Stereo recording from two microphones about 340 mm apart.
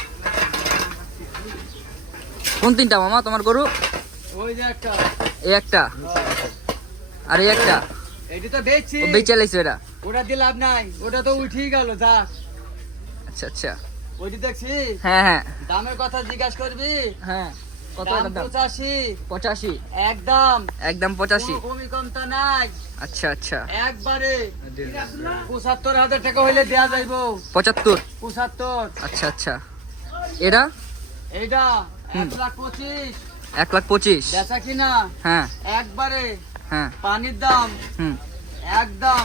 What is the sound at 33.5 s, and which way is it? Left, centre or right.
Speech, centre.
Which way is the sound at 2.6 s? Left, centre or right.
Centre.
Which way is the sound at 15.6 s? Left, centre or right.
Right.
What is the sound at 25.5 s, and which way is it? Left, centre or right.
Speech, right.